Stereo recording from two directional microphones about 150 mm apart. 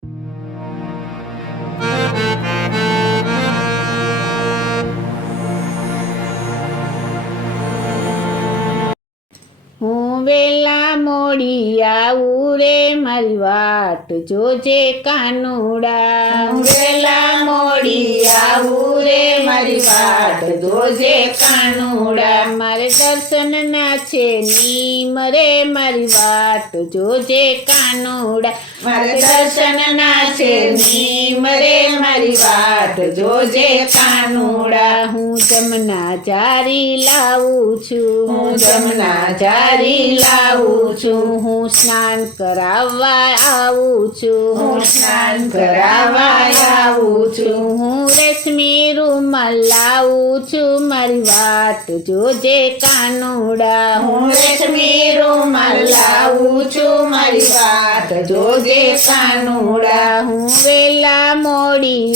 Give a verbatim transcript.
હું વેલા મોડી આવું રે મારી વાટ જોજે કાનુડા. હું વેલા મોડી આવું રે મારી વાટ જોજે કાનુડા. મારે દર્શન ના છે નીમ રે મારી વાટ જોજે કાનુડા. મારે દર્શન ના છે નીમ રે મારી વાટ જોજે કાનુડા. હું જમના જારી લાવું છું. હું જમના જારી લાવું છું. હું સ્નાન કરાવવા આવું છું. હું સ્નાન કરાવવા આવું છું. હું રેશમી રૂમાલ લાવું છું મારી વાટ જોજે કાનુડા. હું રેશમી રૂમાલ લાવું છું મારી વાટ જોજે કાનુડા. હું વેલા મોડી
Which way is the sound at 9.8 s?
35° left (ahead or behind).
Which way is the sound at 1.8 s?
Centre (ahead or behind).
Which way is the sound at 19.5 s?
30° right (ahead or behind).